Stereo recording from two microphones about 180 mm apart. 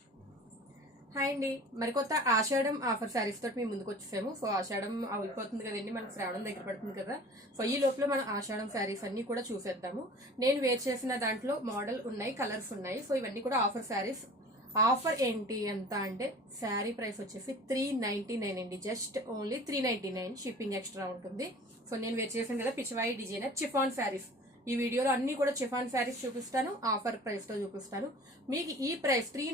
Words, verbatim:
Hi అండి, మరి కొత్త ఆషాఢం ఆఫర్ శారీస్ తోటి మేము ముందుకు వచ్చేసాము. సో ఆషాఢం అయిపోతుంది కదండి, మనకు శ్రావణం దగ్గర పడుతుంది కదా. సో ఈ లోపల మనం ఆషాఢం శారీస్ అన్ని కూడా చూసేద్దాము. నేను వేర్ చేసిన దాంట్లో మోడల్ ఉన్నాయి, కలర్స్ ఉన్నాయి. సో ఇవన్నీ కూడా ఆఫర్ శారీస్. ఆఫర్ ఏంటి ఎంత అంటే శారీ ప్రైస్ వచ్చేసి త్రీ నైన్టీ నైన్ అండి, just only three ninety nine shipping extra ఉంటుంది. సో నేను వేర్ చేసాను కదా పిచ్చివాయి డిజైనర్ చిఫాన్ శారీస్. ఈ వీడియోలో అన్ని కూడా చిఫాన్ శారీస్ చూపిస్తాను, ఆఫర్ ప్రైస్ తో చూపిస్తాను. మీకు ఈ ప్రైస్ త్రీ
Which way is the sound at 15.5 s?
20° right (ahead or behind).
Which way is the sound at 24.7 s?
15° right (ahead or behind).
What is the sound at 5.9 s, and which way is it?
A woman's voice, 15° right (ahead or behind).